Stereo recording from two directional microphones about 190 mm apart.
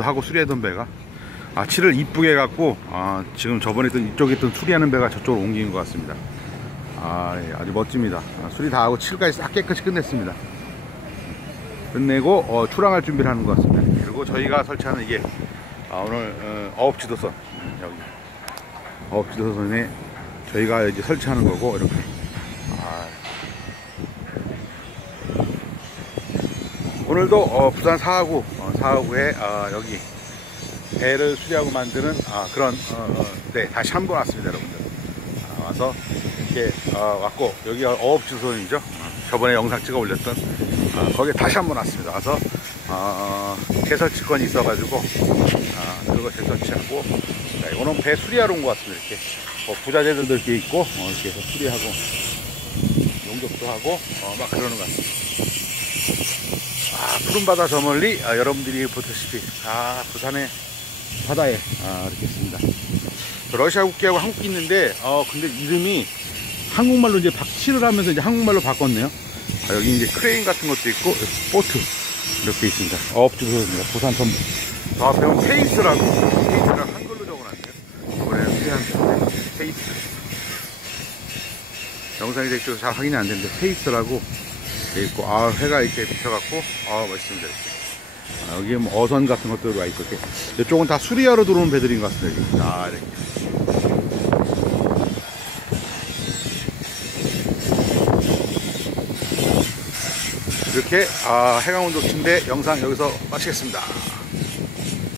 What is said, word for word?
하고 수리하던 배가 아, 칠을 이쁘게 해갖고 아, 지금 저번에 있던 이쪽에 있던 수리하는 배가 저쪽으로 옮긴 것 같습니다. 아, 예, 아주 멋집니다. 아, 수리 다 하고 칠까지 싹 깨끗이 끝냈습니다. 끝내고 어, 출항할 준비를 하는 것 같습니다. 그리고 저희가 설치하는 이게 아, 오늘 어, 어업지도선 여기 어업지도선에 저희가 이제 설치하는 거고 이렇게 아, 오늘도 어, 부산 사하구 어, 사하구에 어, 여기 배를 수리하고 만드는 아, 그런 어, 어, 네 다시 한번 왔습니다, 여러분들. 아, 와서 이렇게 어, 왔고 여기가 어업지도선이죠. 어, 저번에 영상 찍어 올렸던 어, 거기에 다시 한번 왔습니다. 와서 어, 재설치건이 있어가지고 어, 그거 재설치하고 자, 이거는 배 수리하러 온 것 같습니다. 이렇게 어, 부자재들도 이렇게 있고 어, 이렇게 해서 수리하고 용접도 하고 어, 막 그러는 것 같습니다. 아, 푸른바다 저 멀리 아, 여러분들이 보다시피 아, 부산의 바다에 아, 이렇게 있습니다. 러시아 국기하고 한국기 있는데 어, 근데 이름이 한국말로 이제 박치를 하면서 이제 한국말로 바꿨네요. 아, 여기 이제 크레인 같은 것도 있고 보트 이렇게 있습니다. 어업지도선입니다. 부산 전부. 저 앞에 보면 페이스라고 페이스라고 한글로 적어놨네요. 저번에 수리한 페이스. 영상이 되게 잘 확인이 안 되는데 페이스라고 돼 있고 아, 해가 이렇게 비쳐갖고 아, 멋있습니다. 이렇게. 아, 여기에 뭐 어선 같은 것도 와 있고 이렇게. 이쪽은 다 수리하러 들어오는 배들인 것 같습니다. 아, 이렇게. 이렇게 아, 해강운동치인데 영상 여기서 마치겠습니다.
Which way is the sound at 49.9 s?
10° left (ahead or behind).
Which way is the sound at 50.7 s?
30° left (ahead or behind).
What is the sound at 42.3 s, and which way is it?
Speech, 10° left (ahead or behind).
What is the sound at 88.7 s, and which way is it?
Speech, centre (ahead or behind).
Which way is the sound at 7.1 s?
15° left (ahead or behind).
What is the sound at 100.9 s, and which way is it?
Speech, 5° left (ahead or behind).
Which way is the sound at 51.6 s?
35° left (ahead or behind).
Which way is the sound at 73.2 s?
5° left (ahead or behind).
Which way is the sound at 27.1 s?
10° left (ahead or behind).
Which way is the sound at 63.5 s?
15° left (ahead or behind).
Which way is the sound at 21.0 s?
5° left (ahead or behind).